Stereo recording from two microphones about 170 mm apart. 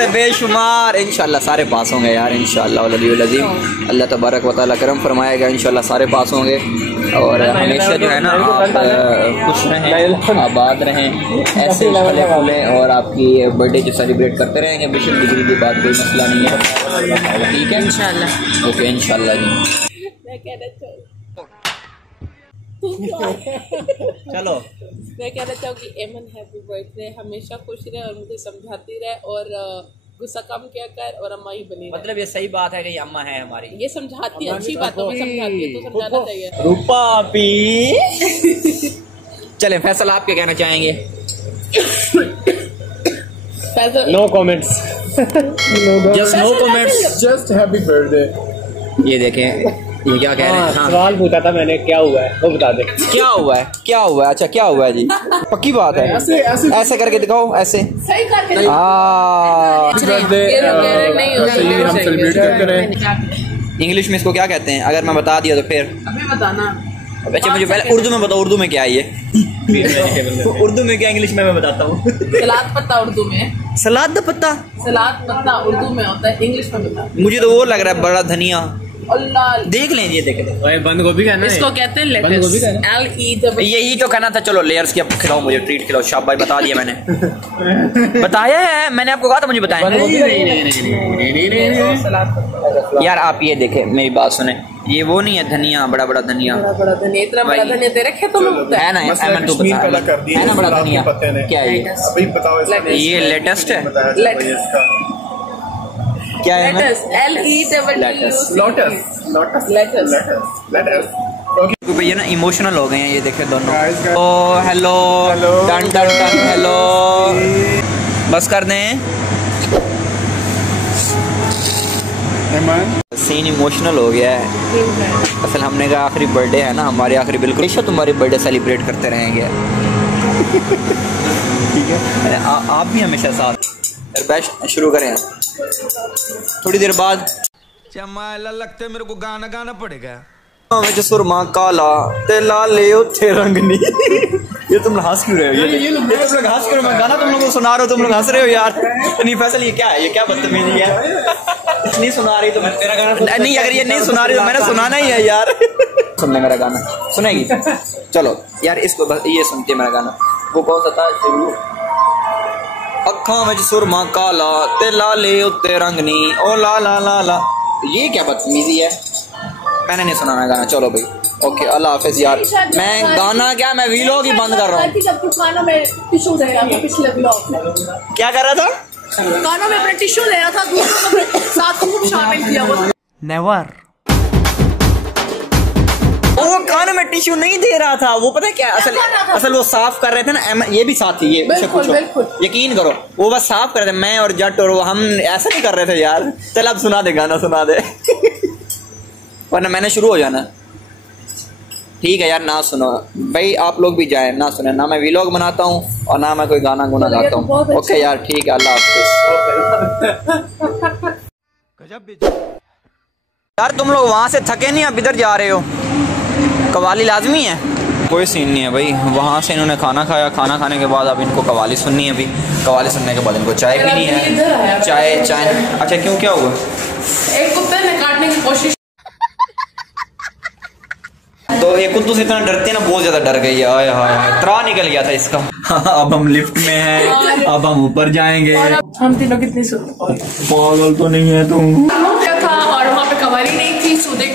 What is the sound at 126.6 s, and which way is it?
Speech, centre (ahead or behind).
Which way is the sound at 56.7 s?
30° right (ahead or behind).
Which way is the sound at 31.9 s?
50° right (ahead or behind).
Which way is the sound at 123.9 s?
Centre (ahead or behind).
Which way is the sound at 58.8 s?
35° right (ahead or behind).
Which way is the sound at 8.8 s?
30° left (ahead or behind).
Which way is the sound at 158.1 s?
20° left (ahead or behind).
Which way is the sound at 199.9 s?
Centre (ahead or behind).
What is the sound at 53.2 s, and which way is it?
Speech, 35° right (ahead or behind).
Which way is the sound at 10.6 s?
30° left (ahead or behind).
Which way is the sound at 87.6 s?
60° right (ahead or behind).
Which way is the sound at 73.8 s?
Centre (ahead or behind).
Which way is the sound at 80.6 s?
75° right (ahead or behind).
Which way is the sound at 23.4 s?
45° right (ahead or behind).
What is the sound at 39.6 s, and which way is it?
Speech, 55° right (ahead or behind).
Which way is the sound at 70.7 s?
50° left (ahead or behind).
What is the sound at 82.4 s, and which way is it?
A woman's voice, 80° right.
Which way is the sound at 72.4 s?
25° right (ahead or behind).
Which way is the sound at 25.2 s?
Centre (ahead or behind).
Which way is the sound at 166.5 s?
5° left (ahead or behind).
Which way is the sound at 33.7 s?
Centre (ahead or behind).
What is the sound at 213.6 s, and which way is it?
Speech, 5° right (ahead or behind).